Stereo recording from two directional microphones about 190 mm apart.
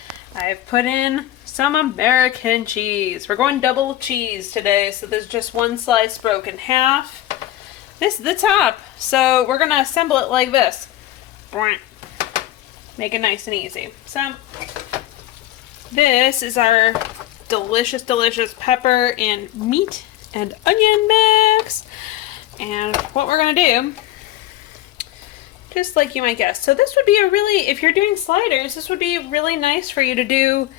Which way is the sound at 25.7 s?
45° left (ahead or behind).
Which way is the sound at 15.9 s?
35° left (ahead or behind).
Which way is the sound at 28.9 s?
45° left (ahead or behind).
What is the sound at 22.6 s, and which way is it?
Speech, 35° left (ahead or behind).